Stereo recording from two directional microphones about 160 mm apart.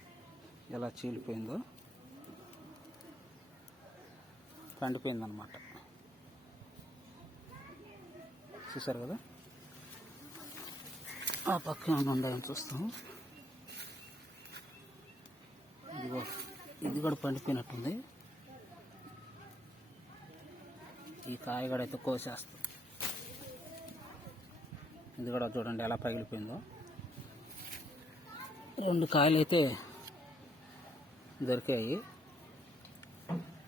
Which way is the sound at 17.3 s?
15° left (ahead or behind).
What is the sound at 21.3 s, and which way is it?
A man's voice, 15° left (ahead or behind).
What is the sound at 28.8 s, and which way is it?
A woman's voice, 40° left (ahead or behind).